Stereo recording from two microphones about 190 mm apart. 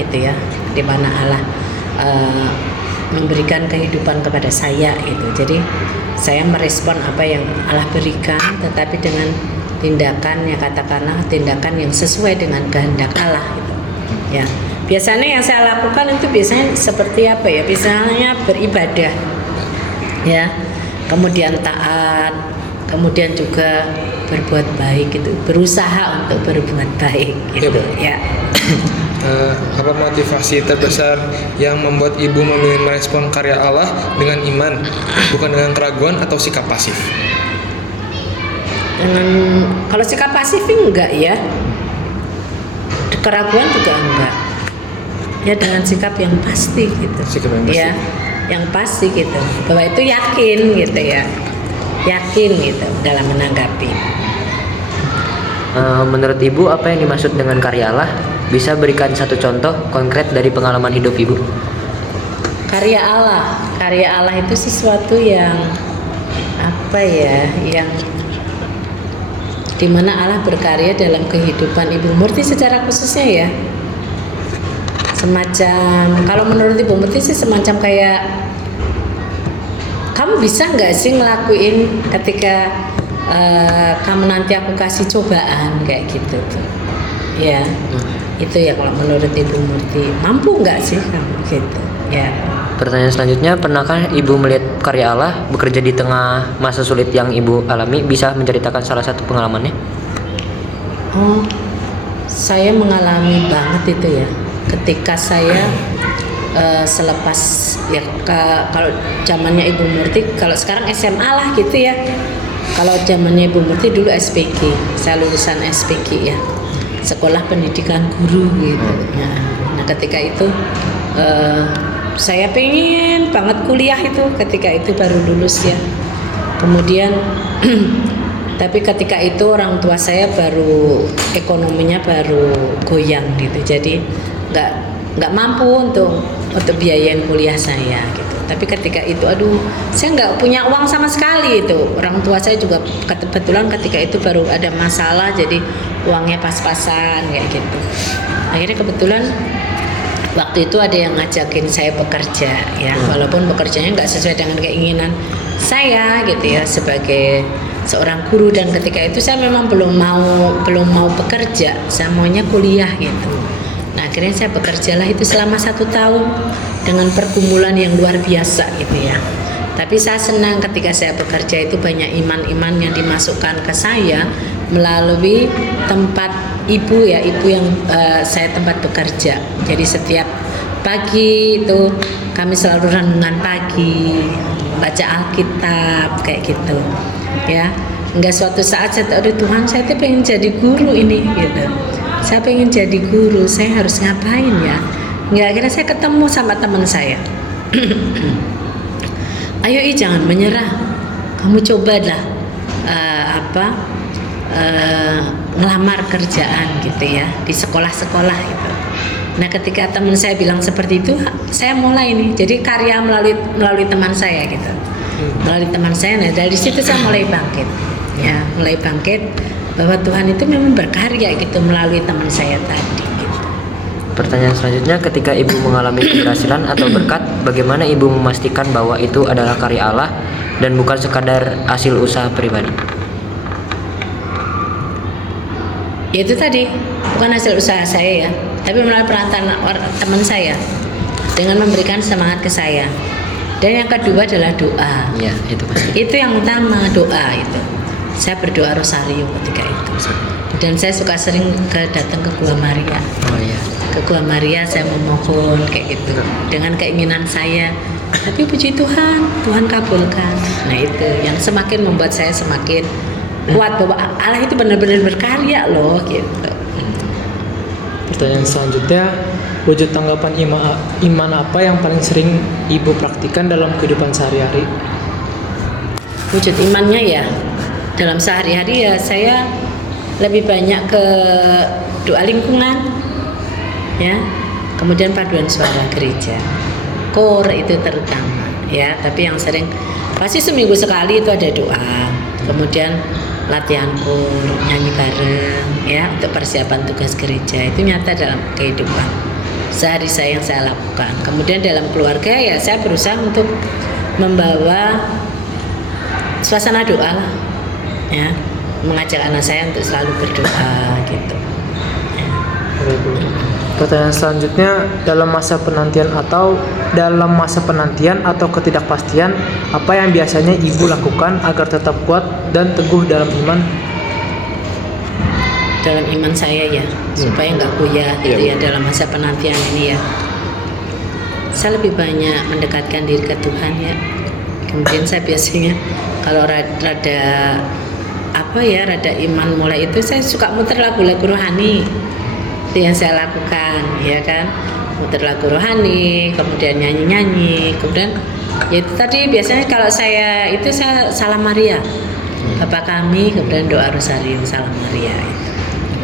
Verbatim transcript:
gitu ya, di mana Allah uh, memberikan kehidupan kepada saya gitu. Jadi saya merespon apa yang Allah berikan, tetapi dengan tindakan ya, katakanlah tindakan yang sesuai dengan kehendak Allah gitu. Ya, biasanya yang saya lakukan itu biasanya seperti apa ya? Misalnya beribadah, ya, kemudian taat, kemudian juga berbuat baik gitu, berusaha untuk berbuat baik gitu ya. Uh, apa motivasi terbesar yang membuat ibu memilih merespon karya Allah dengan iman, bukan dengan keraguan atau sikap pasif? Dengan kalau sikap pasif enggak ya, keraguan juga enggak. Ya dengan sikap yang pasti gitu. Sikap yang pasti. Ya, yang pasti gitu. Bahwa itu yakin gitu ya, yakin gitu dalam menanggapi. Uh, menurut ibu apa yang dimaksud dengan karya Allah? Bisa berikan satu contoh konkret dari pengalaman hidup ibu? Karya Allah, karya Allah itu sesuatu yang apa ya, yang dimana Allah berkarya dalam kehidupan Ibu Murti secara khususnya ya. Semacam, kalau menurut Ibu Murti sih semacam kayak, kamu bisa nggak sih ngelakuin ketika uh, kamu nanti aku kasih cobaan kayak gitu tuh, ya. Hmm. Itu ya kalau menurut Ibu Murti, mampu nggak sih kamu gitu ya. Pertanyaan selanjutnya, pernahkah ibu melihat karya Allah bekerja di tengah masa sulit yang ibu alami? Bisa menceritakan salah satu pengalamannya? Oh, saya mengalami banget itu ya, ketika saya uh, selepas ya ke, kalau zamannya Ibu Murti, kalau sekarang S M A lah gitu ya, kalau zamannya Ibu Murti dulu S P G, saya lulusan S P G ya, Sekolah Pendidikan Guru gitu. Nah, nah ketika itu uh, saya pengen banget kuliah itu, ketika itu baru lulus ya. Kemudian tapi ketika itu orang tua saya baru ekonominya baru goyang gitu, jadi nggak nggak mampu untuk untuk biayain kuliah saya gitu. Tapi ketika itu, aduh, saya nggak punya uang sama sekali itu. Orang tua saya juga kebetulan ketika itu baru ada masalah, jadi uangnya pas-pasan kayak gitu. Akhirnya kebetulan waktu itu ada yang ngajakin saya bekerja ya, walaupun bekerjanya nggak sesuai dengan keinginan saya gitu ya, sebagai seorang guru. Dan ketika itu saya memang belum mau belum mau bekerja, saya maunya kuliah gitu. Nah akhirnya saya bekerjalah itu selama satu tahun dengan pergumulan yang luar biasa gitu ya. Tapi saya senang ketika saya bekerja itu banyak iman-iman yang dimasukkan ke saya melalui tempat ibu ya, ibu yang uh, saya tempat bekerja. Jadi setiap pagi itu kami selalu renungan pagi, baca Alkitab kayak gitu ya. Enggak suatu saat saya tahu, Tuhan saya tuh pengen jadi guru ini gitu. Saya pengen jadi guru, saya harus ngapain ya? Enggak, akhirnya saya ketemu sama teman saya. Ayo I, jangan menyerah. Kamu cobalah uh, apa uh, ngelamar kerjaan gitu ya di sekolah-sekolah gitu. Nah, ketika teman saya bilang seperti itu, saya mulai nih. Jadi karya melalui melalui teman saya gitu. Melalui teman saya, nah dari situ saya mulai bangkit. Ya, mulai bangkit bahwa Tuhan itu memang berkarya gitu melalui teman saya tadi gitu. Pertanyaan selanjutnya, ketika Ibu mengalami keberhasilan atau berkat, bagaimana Ibu memastikan bahwa itu adalah karya Allah dan bukan sekadar hasil usaha pribadi? Ya itu tadi, bukan hasil usaha saya ya, tapi melalui perantaraan teman saya dengan memberikan semangat ke saya. Dan yang kedua adalah doa. Ya, itu pasti. Itu yang utama, doa itu. Saya berdoa rosario ketika itu. Dan saya suka sering ke datang ke Gua Maria. Oh iya. Ke Gua Maria saya memohon kayak gitu dengan keinginan saya. Tapi puji Tuhan, Tuhan kabulkan. Nah itu yang semakin membuat saya semakin kuat bahwa Allah itu benar-benar berkarya loh gitu. Pertanyaan selanjutnya, wujud tanggapan iman, iman apa yang paling sering Ibu praktikkan dalam kehidupan sehari-hari? Wujud imannya ya dalam sehari-hari ya saya lebih banyak ke doa lingkungan ya, kemudian paduan suara gereja, kor itu terutama ya. Tapi yang sering pasti seminggu sekali itu ada doa, kemudian latihan kor, nyanyi bareng ya untuk persiapan tugas gereja. Itu nyata dalam kehidupan sehari saya yang saya lakukan. Kemudian dalam keluarga ya saya berusaha untuk membawa suasana doa lah ya, mengajak anak saya untuk selalu berdoa gitu ya. Pertanyaan selanjutnya, dalam masa penantian atau dalam masa penantian atau ketidakpastian, apa yang biasanya Ibu lakukan agar tetap kuat dan teguh dalam iman? Dalam iman saya ya, hmm. supaya nggak goyah gitu ya. ya dalam masa penantian ini ya. Saya lebih banyak mendekatkan diri ke Tuhan ya. Kemudian saya biasanya kalau rada apa ya, rada iman mulai itu saya suka muter lagu-lagu rohani. Itu yang saya lakukan ya kan, muter lagu rohani, kemudian nyanyi-nyanyi, kemudian ya itu tadi biasanya kalau saya itu saya salam Maria, Bapa kami, kemudian doa rosario salam Maria.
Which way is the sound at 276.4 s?
60° right (ahead or behind).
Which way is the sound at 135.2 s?
50° right (ahead or behind).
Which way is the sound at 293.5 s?
55° right (ahead or behind).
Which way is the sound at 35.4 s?
55° left (ahead or behind).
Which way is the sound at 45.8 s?
55° right (ahead or behind).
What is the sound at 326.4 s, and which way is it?
Speech, 55° right (ahead or behind).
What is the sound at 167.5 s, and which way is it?
A woman's voice, 50° right (ahead or behind).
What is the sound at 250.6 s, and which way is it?
A man's voice, 50° right (ahead or behind).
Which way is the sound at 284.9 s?
50° right (ahead or behind).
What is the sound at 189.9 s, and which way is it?
A woman's voice, 50° right (ahead or behind).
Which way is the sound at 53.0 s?
55° right (ahead or behind).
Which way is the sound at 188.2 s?
50° right (ahead or behind).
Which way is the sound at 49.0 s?
50° right (ahead or behind).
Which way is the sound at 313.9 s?
15° left (ahead or behind).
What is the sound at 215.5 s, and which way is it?
A woman's voice, 50° right (ahead or behind).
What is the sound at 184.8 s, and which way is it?
A woman's voice, 50° right (ahead or behind).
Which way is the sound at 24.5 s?
50° right (ahead or behind).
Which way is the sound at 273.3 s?
45° left (ahead or behind).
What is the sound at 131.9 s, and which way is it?
A woman's voice, 55° right (ahead or behind).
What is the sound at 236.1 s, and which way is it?
A woman's voice, 50° right (ahead or behind).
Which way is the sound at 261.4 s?
50° right (ahead or behind).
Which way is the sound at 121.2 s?
50° right (ahead or behind).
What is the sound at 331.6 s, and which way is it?
Speech, 55° right (ahead or behind).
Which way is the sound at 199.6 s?
50° right (ahead or behind).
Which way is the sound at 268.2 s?
45° left (ahead or behind).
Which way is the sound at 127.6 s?
50° right (ahead or behind).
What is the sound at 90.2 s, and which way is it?
A woman's voice, 55° right (ahead or behind).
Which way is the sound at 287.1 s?
55° right (ahead or behind).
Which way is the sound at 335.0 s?
50° right (ahead or behind).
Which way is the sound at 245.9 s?
55° right (ahead or behind).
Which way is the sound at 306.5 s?
50° right (ahead or behind).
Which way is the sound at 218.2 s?
50° right (ahead or behind).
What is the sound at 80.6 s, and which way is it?
A woman's voice, 50° right (ahead or behind).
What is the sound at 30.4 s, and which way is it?
A man's voice, 55° left (ahead or behind).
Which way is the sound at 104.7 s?
50° right (ahead or behind).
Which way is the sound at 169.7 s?
50° right (ahead or behind).